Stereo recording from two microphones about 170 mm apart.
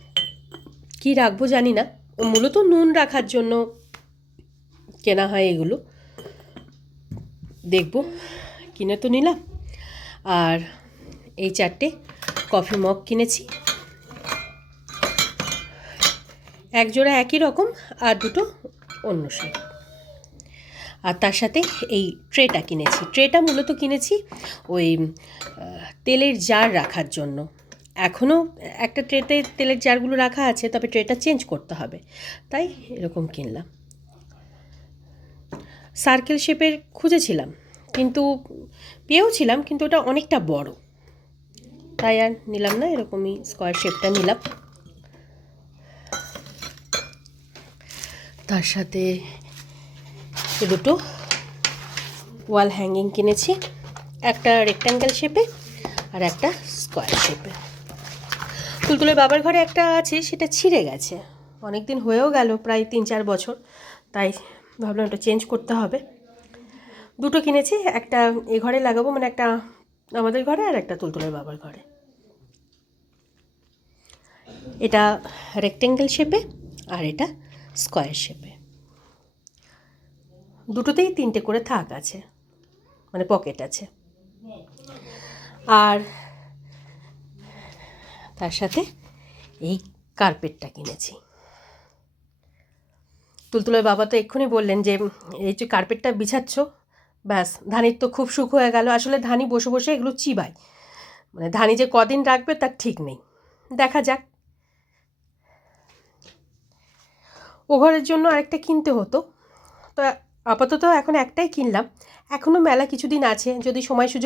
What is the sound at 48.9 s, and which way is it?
A woman's voice, centre (ahead or behind).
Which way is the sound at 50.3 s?
10° left (ahead or behind).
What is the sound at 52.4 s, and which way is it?
A woman's voice, centre (ahead or behind).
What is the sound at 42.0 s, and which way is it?
Speech, centre (ahead or behind).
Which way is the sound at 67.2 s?
10° left (ahead or behind).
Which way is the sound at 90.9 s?
5° left (ahead or behind).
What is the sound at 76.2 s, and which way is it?
A woman's voice, 5° left (ahead or behind).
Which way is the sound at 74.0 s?
5° left (ahead or behind).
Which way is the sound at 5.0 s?
Centre (ahead or behind).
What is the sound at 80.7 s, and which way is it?
A woman's voice, 5° left (ahead or behind).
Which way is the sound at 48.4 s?
20° right (ahead or behind).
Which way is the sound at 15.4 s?
5° right (ahead or behind).